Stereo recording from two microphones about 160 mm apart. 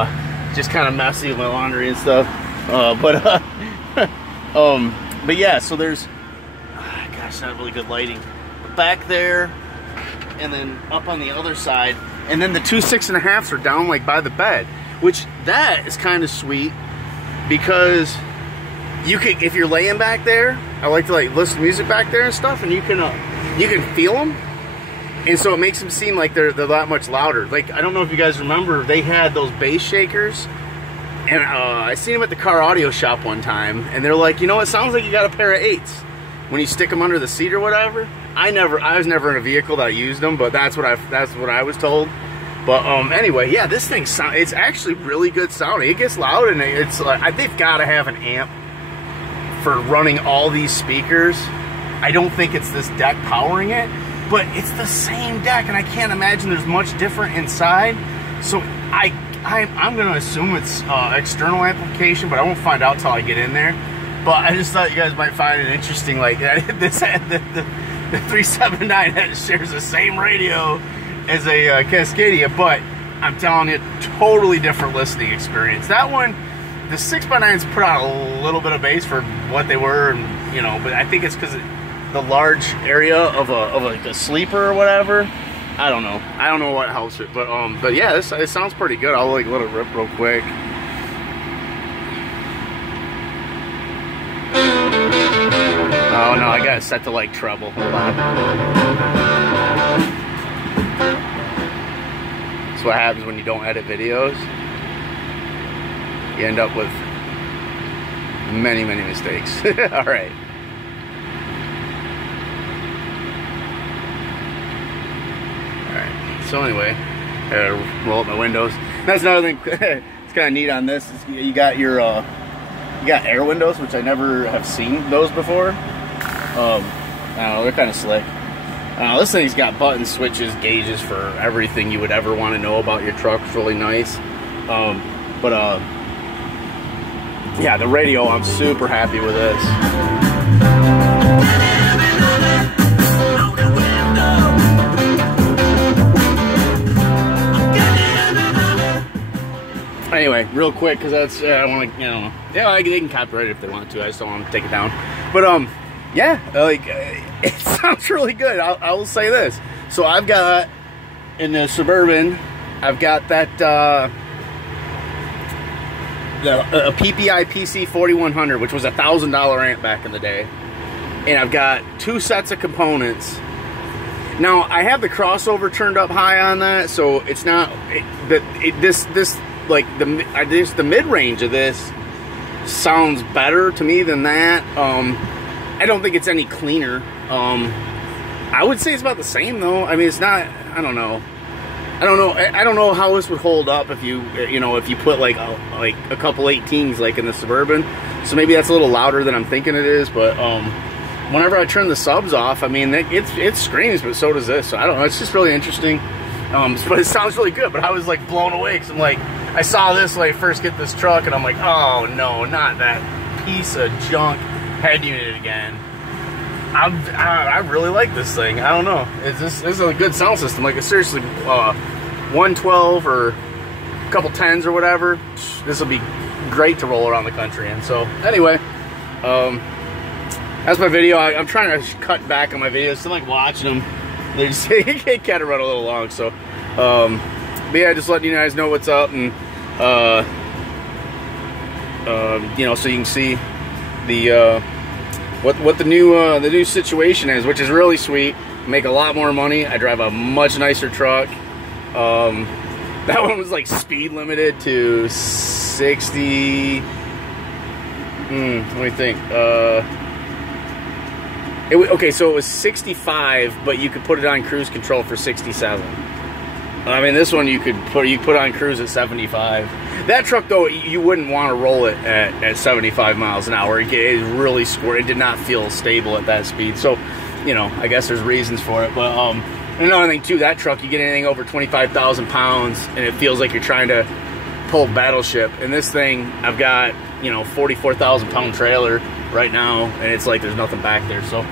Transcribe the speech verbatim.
just kind of messy with my laundry and stuff. Uh, but uh, um, but yeah, so there's, uh, gosh, not really good lighting. But back there, and then up on the other side, and then the two six and a halves are down like by the bed, which that is kind of sweet because you could, if you're laying back there, I like to like listen to music back there and stuff, and you can uh, you can feel them. And so it makes them seem like they're, they're that much louder. Like, I don't know if you guys remember, they had those bass shakers. And uh, I seen them at the car audio shop one time. And they're like, you know, it sounds like you got a pair of eights. When you stick them under the seat or whatever. I never, I was never in a vehicle that used them, but that's what I, that's what I was told. But um, anyway, yeah, this thing, sound, it's actually really good sounding. It gets loud, and it's like, they've got to have an amp for running all these speakers. I don't think it's this deck powering it. But it's the same deck, and I can't imagine there's much different inside. So I, I I'm gonna assume it's uh, external amplification, but I won't find out till I get in there. But I just thought you guys might find it interesting, like that this had the, the, the three seventy-nine shares the same radio as a uh, Cascadia, but I'm telling you, totally different listening experience. That one, the six by nines put out a little bit of bass for what they were, and you know, but I think it's because it, the large area of a of a, a sleeper or whatever. I don't know. I don't know what helps it, but um, but yeah, this it sounds pretty good. I'll like let it rip real quick. Oh no, I got it set to like treble. Hold on. That's what happens when you don't edit videos. You end up with many many mistakes. All right. So anyway, I gotta roll up my windows. That's another thing. It's kind of neat on this. Is you got your, uh, you got air windows, which I never have seen those before. Um, I don't know, they're kind of slick. Uh, this thing's got button switches, gauges for everything you would ever want to know about your truck. It's really nice. Um, but uh, yeah, the radio, I'm super happy with this. Anyway, real quick, because that's, uh, I want to, you know, yeah, they can copyright it if they want to. I just don't want to take it down. But, um, yeah, like, it sounds really good. I'll, I will say this. So I've got, in the Suburban, I've got that, uh, the, a P P I P C forty-one hundred, which was a one thousand dollar amp back in the day. And I've got two sets of components. Now, I have the crossover turned up high on that, so it's not, it, the, it, this, this, like the I just the mid-range of this sounds better to me than that. um I don't think it's any cleaner. um I would say it's about the same though. I mean, it's not, I don't know I don't know I don't know how this would hold up if you you know if you put like a, like a couple eighteens like in the Suburban. So maybe that's a little louder than I'm thinking it is, but um whenever I turn the subs off, I mean, it, it, it screams, but so does this. So I don't know, it's just really interesting. Um, but it sounds really good. But I was like blown away because I'm like, I saw this when I first get this truck, and I'm like, oh no, not that piece of junk head unit again. I'm, I, I really like this thing. I don't know. It's this, this is a good sound system. Like, seriously, uh, one twelve or a couple tens or whatever, this will be great to roll around the country in. So anyway, um, that's my video. I, I'm trying to cut back on my videos. I like watching them. They just it kind of run a little long. So, um, but yeah, just letting you guys know what's up, and uh, uh, you know, so you can see the uh, what what the new uh, the new situation is, which is really sweet. Make a lot more money. I drive a much nicer truck. Um, that one was like speed limited to sixty. Hmm, let me think. Uh, It, okay, so it was sixty-five, but you could put it on cruise control for sixty-seven. I mean, this one you could put you put on cruise at seventy-five. That truck, though, you wouldn't want to roll it at, at seventy-five miles an hour. It, it really scored. It did not feel stable at that speed. So, you know, I guess there's reasons for it. But um, another thing too, that truck, you get anything over twenty-five thousand pounds, and it feels like you're trying to pull Battleship. And this thing, I've got, you know, forty-four thousand pound trailer right now, and it's like there's nothing back there. So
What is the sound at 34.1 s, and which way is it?
Speech, 35° left (ahead or behind).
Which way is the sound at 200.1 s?
40° left (ahead or behind).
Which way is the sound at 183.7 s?
15° left (ahead or behind).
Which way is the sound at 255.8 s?
10° left (ahead or behind).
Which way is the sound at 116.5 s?
25° left (ahead or behind).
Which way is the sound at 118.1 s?
15° left (ahead or behind).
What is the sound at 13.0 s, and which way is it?
Speech, 15° left (ahead or behind).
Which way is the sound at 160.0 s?
25° left (ahead or behind).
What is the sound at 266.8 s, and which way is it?
Speech, 10° left (ahead or behind).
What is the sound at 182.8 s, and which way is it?
Speech, centre (ahead or behind).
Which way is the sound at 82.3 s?
15° left (ahead or behind).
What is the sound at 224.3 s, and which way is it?
Speech, 15° left (ahead or behind).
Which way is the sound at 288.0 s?
30° left (ahead or behind).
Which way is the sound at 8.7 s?
40° left (ahead or behind).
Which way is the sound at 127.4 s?
15° left (ahead or behind).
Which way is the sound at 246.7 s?
Centre (ahead or behind).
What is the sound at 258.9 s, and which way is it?
Speech, 10° left (ahead or behind).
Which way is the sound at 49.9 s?
25° left (ahead or behind).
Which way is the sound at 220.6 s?
10° left (ahead or behind).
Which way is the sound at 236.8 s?
20° left (ahead or behind).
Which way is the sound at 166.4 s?
40° left (ahead or behind).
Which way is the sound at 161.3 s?
40° left (ahead or behind).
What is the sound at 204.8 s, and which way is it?
Speech, 20° left (ahead or behind).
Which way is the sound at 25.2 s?
30° left (ahead or behind).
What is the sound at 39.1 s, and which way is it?
Speech, 20° left (ahead or behind).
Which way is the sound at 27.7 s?
35° left (ahead or behind).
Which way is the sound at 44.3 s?
15° left (ahead or behind).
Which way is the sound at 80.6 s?
10° left (ahead or behind).